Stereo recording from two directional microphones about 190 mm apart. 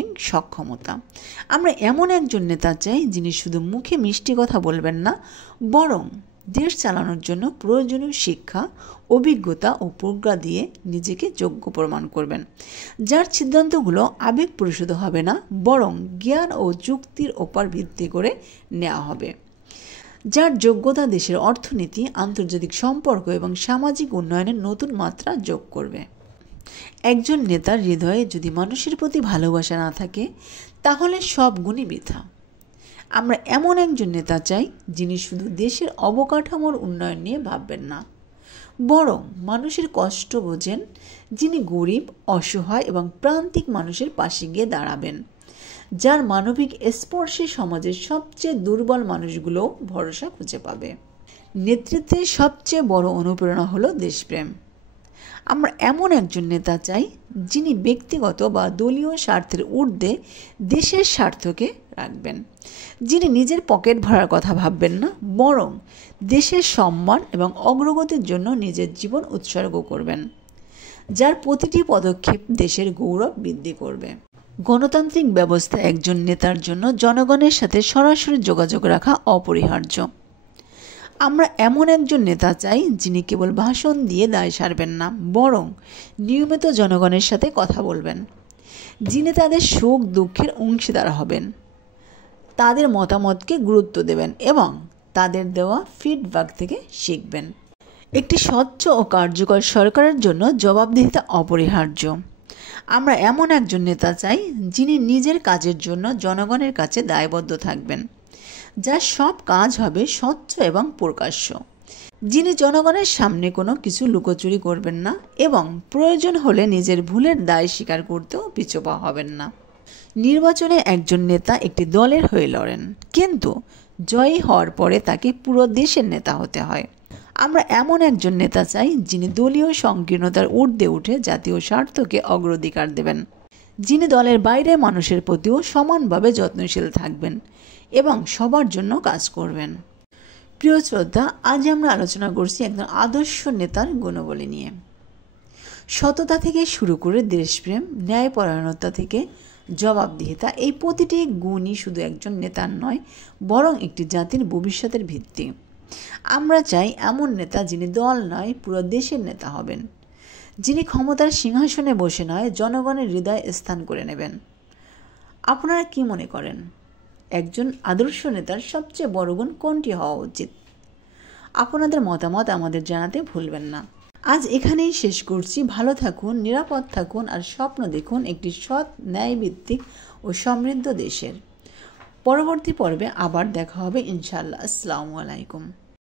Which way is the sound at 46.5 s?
30° right (ahead or behind).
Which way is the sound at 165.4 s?
30° right (ahead or behind).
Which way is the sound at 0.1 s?
45° right (ahead or behind).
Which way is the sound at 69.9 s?
45° right (ahead or behind).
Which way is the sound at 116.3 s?
45° right (ahead or behind).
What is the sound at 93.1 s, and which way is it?
A woman's voice, 45° right (ahead or behind).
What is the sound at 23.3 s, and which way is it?
A woman's voice, 40° right (ahead or behind).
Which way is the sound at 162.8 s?
30° right (ahead or behind).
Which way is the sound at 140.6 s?
40° right (ahead or behind).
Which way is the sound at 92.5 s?
40° right (ahead or behind).